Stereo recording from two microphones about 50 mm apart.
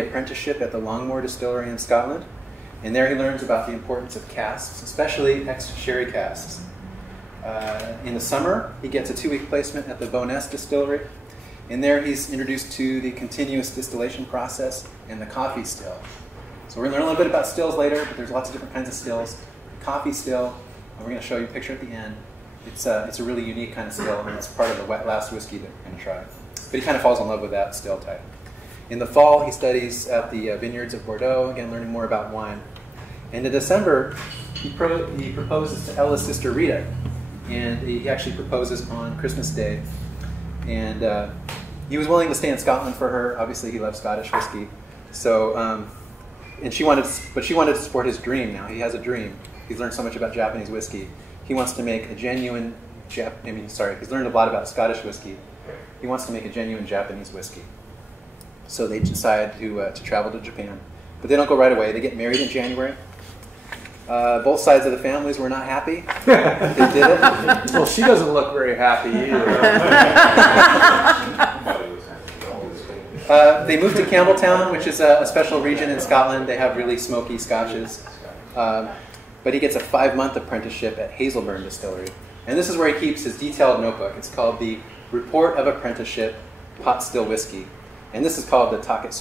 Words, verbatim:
apprenticeship at the Longmore Distillery in Scotland, and there he learns about the importance of casks, especially ex-sherry casks. Uh, in the summer, he gets a two-week placement at the Bowness Distillery, and there he's introduced to the continuous distillation process and the coffee still. So we're going to learn a little bit about stills later, but there's lots of different kinds of stills. Coffee still, we're going to show you a picture at the end. It's, uh, it's a really unique kind of still, and it's part of the wet last whiskey that we're going to try. But he kind of falls in love with that still type. In the fall, he studies at the uh, vineyards of Bordeaux, again learning more about wine. And in December, he, pro he proposes to Ella's sister Rita, and he actually proposes on Christmas Day. And uh, he was willing to stay in Scotland for her. Obviously, he loves Scottish whiskey. So, um, and she wanted, to, but she wanted to support his dream. Now he has a dream. He's learned so much about Japanese whiskey. He wants to make a genuine Jap. I mean, sorry, he's learned a lot about Scottish whiskey. He wants to make a genuine Japanese whiskey. So they decide to uh, to travel to Japan, but they don't go right away. They get married in January. Uh, both sides of the families were not happy. They did it. Well, she doesn't look very happy either. uh, they moved to Campbelltown, which is a, a special region in Scotland. They have really smoky scotches. Uh, but he gets a five-month apprenticeship at Hazelburn Distillery. And this is where he keeps his detailed notebook. It's called the Report of Apprenticeship, Pot Still Whiskey. And this is called the Tocket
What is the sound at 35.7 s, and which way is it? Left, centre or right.
Speech, centre.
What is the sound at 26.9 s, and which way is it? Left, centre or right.
Speech, centre.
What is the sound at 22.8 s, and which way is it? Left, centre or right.
Speech, centre.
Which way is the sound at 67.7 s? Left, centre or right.
Left.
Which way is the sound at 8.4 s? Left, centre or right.
Centre.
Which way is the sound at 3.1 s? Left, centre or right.
Centre.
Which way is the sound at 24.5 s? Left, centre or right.
Centre.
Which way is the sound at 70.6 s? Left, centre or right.
Left.